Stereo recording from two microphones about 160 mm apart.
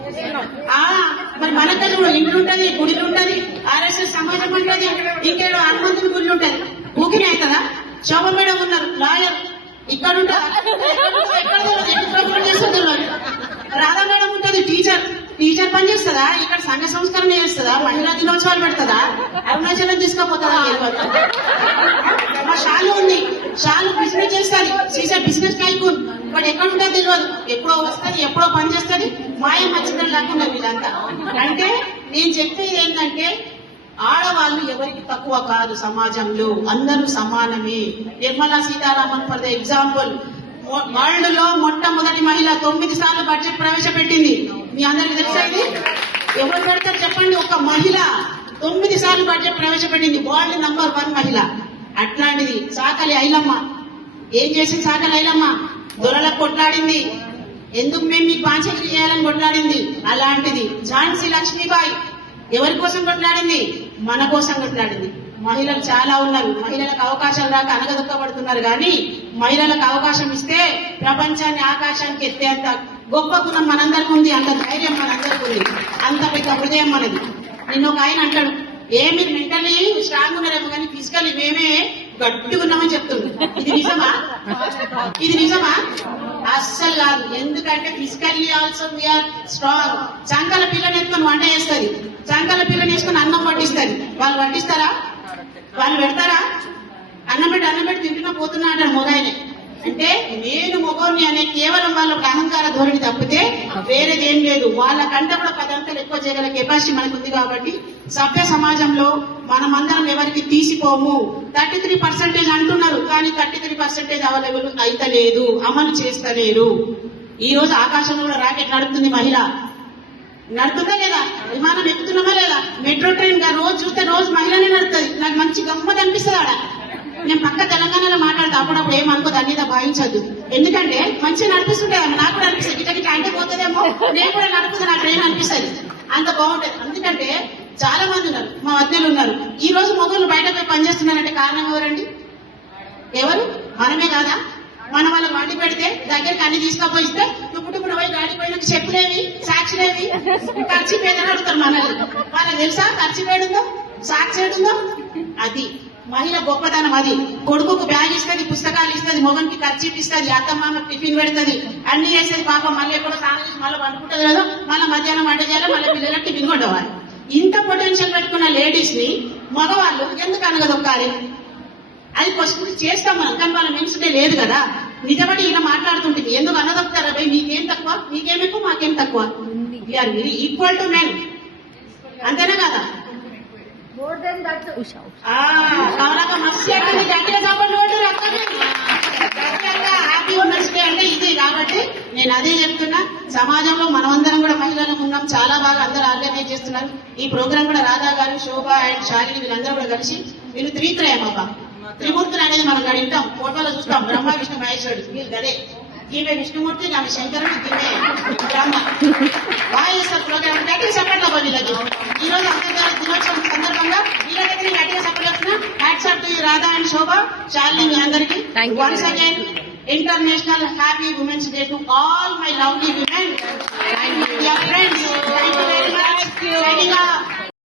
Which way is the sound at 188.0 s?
10° left (ahead or behind).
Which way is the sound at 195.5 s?
Centre (ahead or behind).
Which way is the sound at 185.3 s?
10° left (ahead or behind).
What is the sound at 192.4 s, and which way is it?
A woman's voice, centre (ahead or behind).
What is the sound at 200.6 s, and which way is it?
A woman's voice, centre (ahead or behind).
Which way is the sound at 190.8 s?
Centre (ahead or behind).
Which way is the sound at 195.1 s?
20° right (ahead or behind).